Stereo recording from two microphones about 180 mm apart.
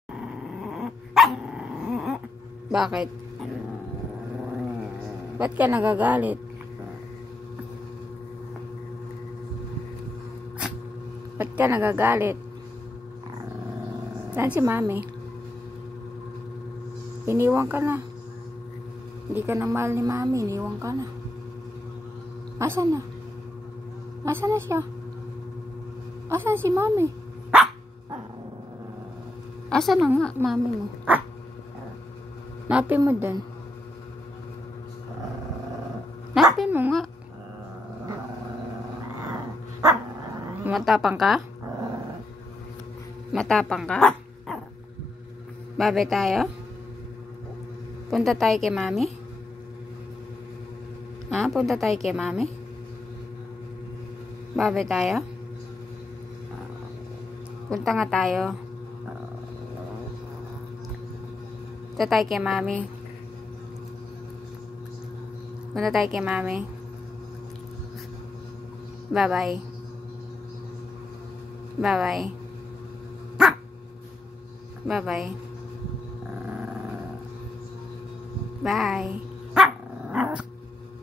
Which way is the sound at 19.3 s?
15° right (ahead or behind).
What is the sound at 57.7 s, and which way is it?
A woman's voice, centre (ahead or behind).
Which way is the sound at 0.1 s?
Centre (ahead or behind).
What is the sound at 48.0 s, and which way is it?
A woman's voice, centre (ahead or behind).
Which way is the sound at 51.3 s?
Centre (ahead or behind).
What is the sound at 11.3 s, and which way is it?
Speech, 10° right (ahead or behind).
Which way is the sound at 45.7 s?
Centre (ahead or behind).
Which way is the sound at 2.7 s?
5° right (ahead or behind).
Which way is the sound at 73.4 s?
5° right (ahead or behind).